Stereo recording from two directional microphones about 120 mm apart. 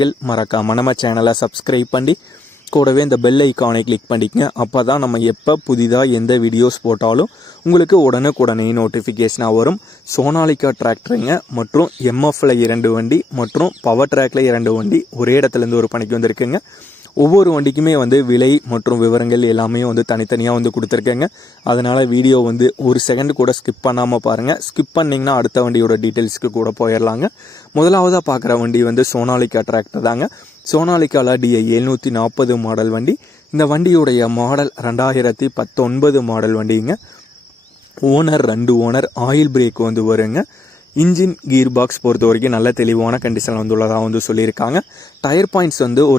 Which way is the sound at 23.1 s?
40° left (ahead or behind).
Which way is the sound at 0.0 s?
40° left (ahead or behind).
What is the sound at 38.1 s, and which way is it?
Speech, 35° left (ahead or behind).